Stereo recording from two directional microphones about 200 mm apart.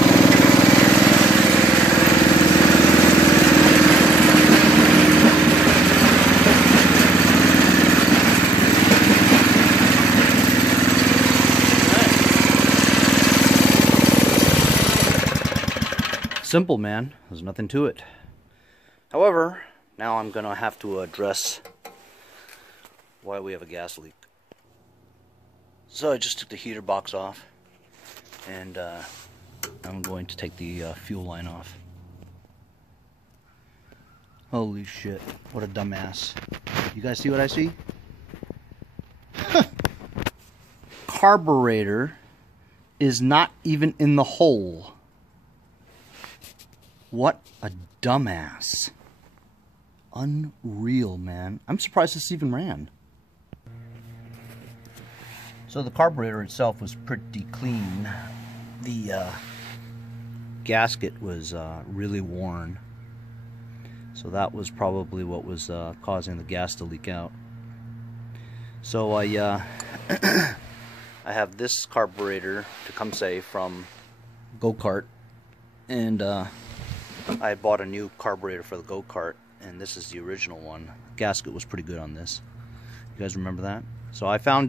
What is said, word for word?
Simple, man. There's nothing to it. However, now I'm going to have to address why we have a gas leak. So I just took the heater box off, and uh, I'm going to take the uh, fuel line off. Holy shit, what a dumbass. You guys see what I see? Carburetor is not even in the hole. What a dumbass. Unreal, man. I'm surprised this even ran. So the carburetor itself was pretty clean. The uh, gasket was uh, really worn. So that was probably what was uh, causing the gas to leak out. So I, uh, I have this carburetor Tecumseh from Go-Kart. And uh, I bought a new carburetor for the Go-Kart, and this is the original one. The gasket was pretty good on this. You guys remember that? So I found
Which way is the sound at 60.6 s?
5° left (ahead or behind).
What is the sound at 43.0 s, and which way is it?
Speech, 5° right (ahead or behind).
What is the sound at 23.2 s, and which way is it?
Speech, 5° left (ahead or behind).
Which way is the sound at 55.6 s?
5° left (ahead or behind).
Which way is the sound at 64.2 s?
10° left (ahead or behind).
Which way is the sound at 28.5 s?
10° left (ahead or behind).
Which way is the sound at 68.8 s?
5° left (ahead or behind).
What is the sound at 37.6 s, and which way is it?
Speech, 20° right (ahead or behind).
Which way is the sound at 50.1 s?
20° right (ahead or behind).